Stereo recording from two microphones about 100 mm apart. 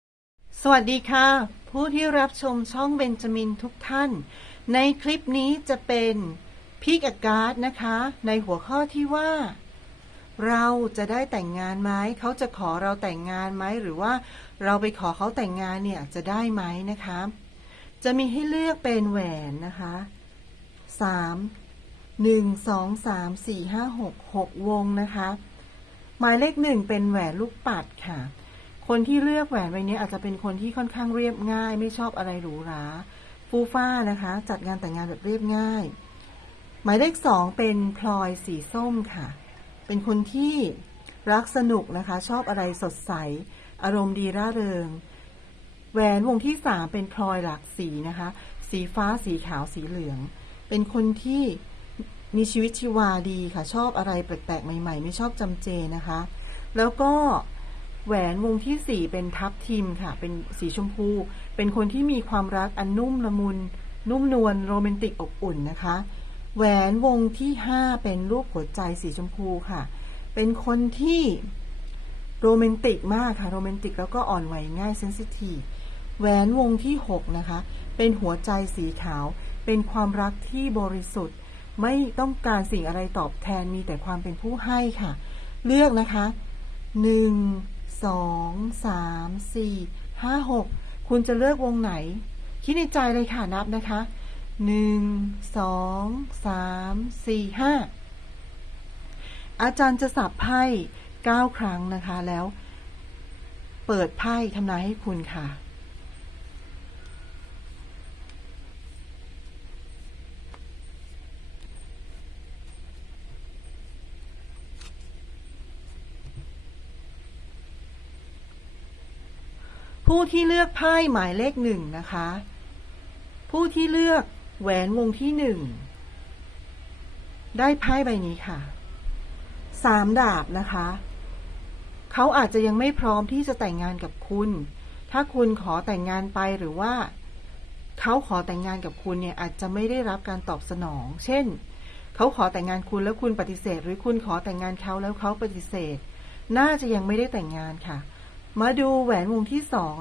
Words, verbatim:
สวัสดีค่ะผู้ที่รับชมช่องเบนจามินทุกท่านในคลิปนี้จะเป็นพิกอากาศนะคะในหัวข้อที่ว่าเราจะได้แต่งงานไหมเขาจะขอเราแต่งงานไหมหรือว่าเราไปขอเขาแต่งงานเนี่ยจะได้ไหมนะคะจะมีให้เลือกเป็นแหวนนะคะสามหนึ่งสองสามสี่ห้าหกหกวงนะคะหมายเลขหนึ่งเป็นแหวนลูกปัดค่ะคนที่เลือกแหวนใบนี้อาจจะเป็นคนที่ค่อนข้างเรียบง่ายไม่ชอบอะไรหรูหราฟูฟ้านะคะจัดงานแต่งงานแบบเรียบง่ายหมายเลขสองเป็นพลอยสีส้มค่ะเป็นคนที่รักสนุกนะคะชอบอะไรสดใสอารมณ์ดีร่าเริงแหวนวงที่สามเป็นพลอยหลากสีนะคะสีฟ้าสีขาวสีเหลืองเป็นคนที่มีชีวิตชีวาดีค่ะชอบอะไรแปลกๆใหม่ๆไม่ชอบจำเจนะคะแล้วก็แหวนวงที่สี่เป็นทับทิมค่ะเป็นสีชมพูเป็นคนที่มีความรักอันนุ่มละมุนนุ่มนวลโรแมนติกอบอุ่นนะคะแหวนวงที่ห้าเป็นรูปหัวใจสีชมพูค่ะเป็นคนที่โรแมนติกมากค่ะโรแมนติกแล้วก็อ่อนไหวง่ายเซนซิทีฟแหวนวงที่หกนะคะเป็นหัวใจสีขาวเป็นความรักที่บริสุทธิ์ไม่ต้องการสิ่งอะไรตอบแทนมีแต่ความเป็นผู้ให้ค่ะเลือกนะคะหนึ่งสองสามสี่ห้าหกคุณจะเลือกวงไหนคิดในใจเลยค่ะนับนะคะหนึ่งสองสามสี่ห้าอาจารย์จะสับไพ่เก้าครั้งนะคะแล้วเปิดไพ่ทำนายให้คุณค่ะผู้ที่เลือกไพ่หมายเลขหนึ่งนะคะผู้ที่เลือกแหวนวงที่หนึ่งได้ไพ่ใบนี้ค่ะสามดาบนะคะเขาอาจจะยังไม่พร้อมที่จะแต่งงานกับคุณถ้าคุณขอแต่งงานไปหรือว่าเขาขอแต่งงานกับคุณเนี่ยอาจจะไม่ได้รับการตอบสนองเช่นเขาขอแต่งงานคุณแล้วคุณปฏิเสธหรือคุณขอแต่งงานเขาแล้วเขาปฏิเสธน่าจะยังไม่ได้แต่งงานค่ะมาดูแหวนวงที่สอง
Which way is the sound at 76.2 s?
50° left (ahead or behind).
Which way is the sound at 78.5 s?
30° left (ahead or behind).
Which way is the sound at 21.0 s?
35° left (ahead or behind).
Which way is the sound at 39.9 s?
40° left (ahead or behind).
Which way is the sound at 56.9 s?
15° left (ahead or behind).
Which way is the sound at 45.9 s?
20° left (ahead or behind).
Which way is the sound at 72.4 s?
25° left (ahead or behind).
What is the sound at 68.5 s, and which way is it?
A woman's voice, 30° left (ahead or behind).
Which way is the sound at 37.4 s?
25° left (ahead or behind).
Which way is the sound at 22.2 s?
40° left (ahead or behind).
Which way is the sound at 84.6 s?
40° left (ahead or behind).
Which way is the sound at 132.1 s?
15° left (ahead or behind).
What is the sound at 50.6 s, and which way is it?
A woman's voice, 45° left (ahead or behind).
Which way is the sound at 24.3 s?
20° left (ahead or behind).